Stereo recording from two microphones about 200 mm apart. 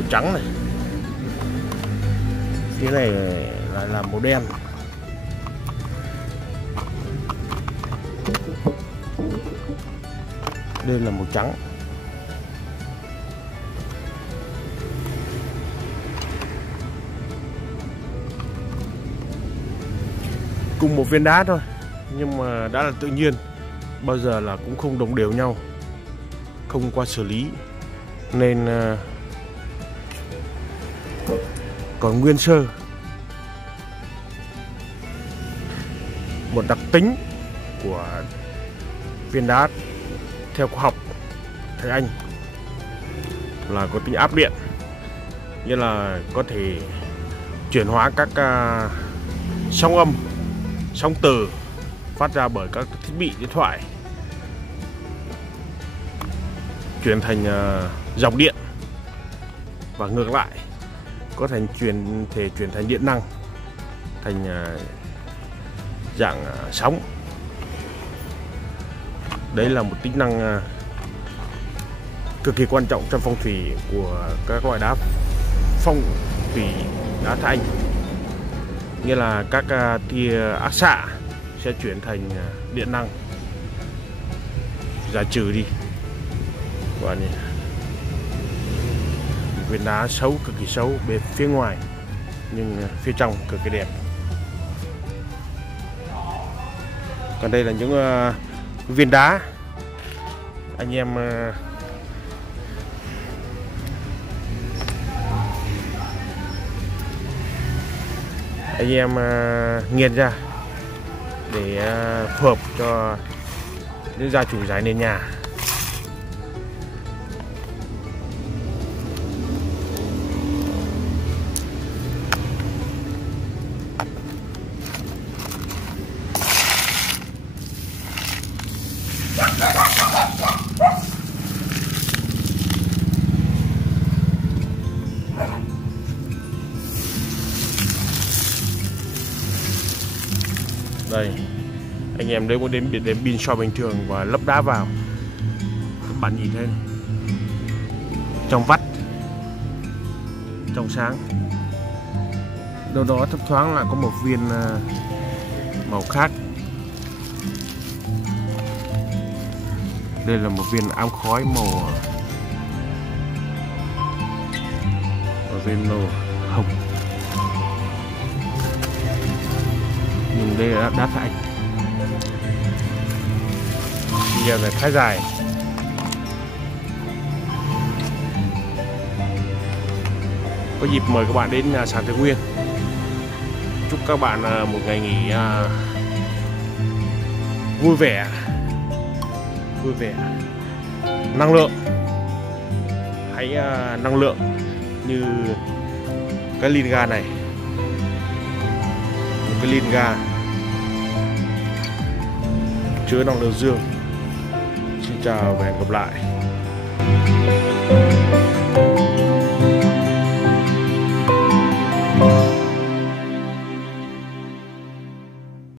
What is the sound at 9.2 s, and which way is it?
Music, centre (ahead or behind).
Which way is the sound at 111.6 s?
5° right (ahead or behind).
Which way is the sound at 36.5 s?
10° right (ahead or behind).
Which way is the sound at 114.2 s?
5° right (ahead or behind).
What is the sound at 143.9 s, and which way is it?
Speech, 5° right (ahead or behind).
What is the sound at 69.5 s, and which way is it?
Speech, 5° right (ahead or behind).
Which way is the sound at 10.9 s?
20° left (ahead or behind).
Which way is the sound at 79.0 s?
5° right (ahead or behind).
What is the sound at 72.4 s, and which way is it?
Speech, 10° right (ahead or behind).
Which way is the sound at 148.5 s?
Centre (ahead or behind).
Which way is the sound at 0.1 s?
5° left (ahead or behind).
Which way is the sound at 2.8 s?
15° left (ahead or behind).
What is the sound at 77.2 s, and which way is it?
Speech, 10° right (ahead or behind).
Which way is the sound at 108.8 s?
10° right (ahead or behind).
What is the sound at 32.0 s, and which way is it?
Speech, 15° right (ahead or behind).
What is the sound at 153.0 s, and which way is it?
Speech, 30° right (ahead or behind).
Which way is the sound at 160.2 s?
10° right (ahead or behind).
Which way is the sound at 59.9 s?
10° right (ahead or behind).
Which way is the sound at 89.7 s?
5° left (ahead or behind).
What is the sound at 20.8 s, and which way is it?
Speech, 10° left (ahead or behind).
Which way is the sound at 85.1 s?
Centre (ahead or behind).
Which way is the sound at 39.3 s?
10° right (ahead or behind).